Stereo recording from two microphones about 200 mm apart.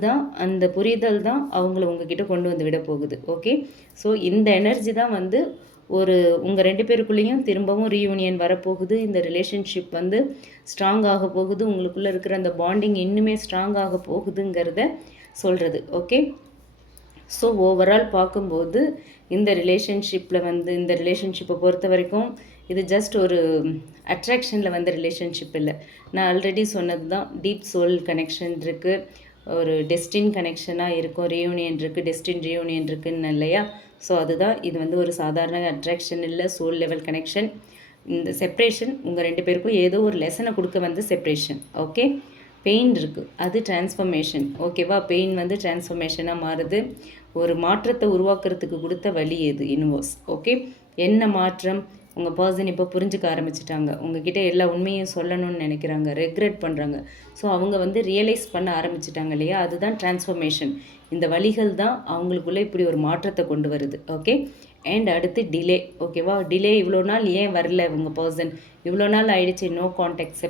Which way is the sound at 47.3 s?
40° left (ahead or behind).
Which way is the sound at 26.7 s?
40° left (ahead or behind).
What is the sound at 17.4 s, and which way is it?
Speech, 35° left (ahead or behind).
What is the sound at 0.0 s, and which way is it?
Speech, 40° left (ahead or behind).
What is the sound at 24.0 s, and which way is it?
Speech, 40° left (ahead or behind).